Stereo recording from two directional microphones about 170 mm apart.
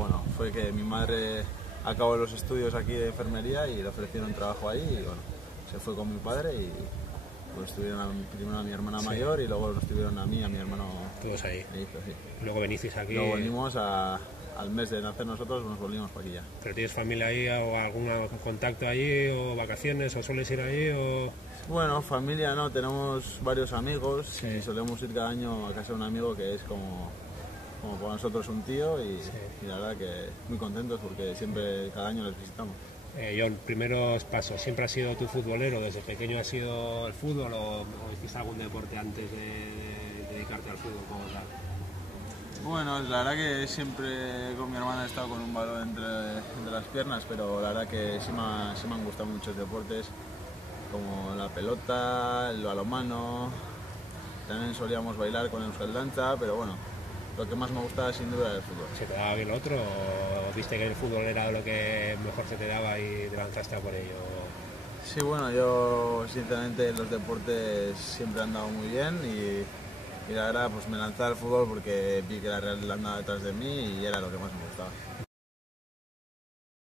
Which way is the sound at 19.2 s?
60° left (ahead or behind).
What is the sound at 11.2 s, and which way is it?
Speech, 65° left (ahead or behind).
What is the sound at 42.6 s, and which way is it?
Speech, 5° left (ahead or behind).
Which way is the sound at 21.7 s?
10° left (ahead or behind).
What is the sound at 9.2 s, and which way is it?
Speech, 15° left (ahead or behind).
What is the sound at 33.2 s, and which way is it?
Speech, 55° left (ahead or behind).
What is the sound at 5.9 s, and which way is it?
Speech, 15° left (ahead or behind).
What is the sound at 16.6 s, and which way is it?
Speech, 60° left (ahead or behind).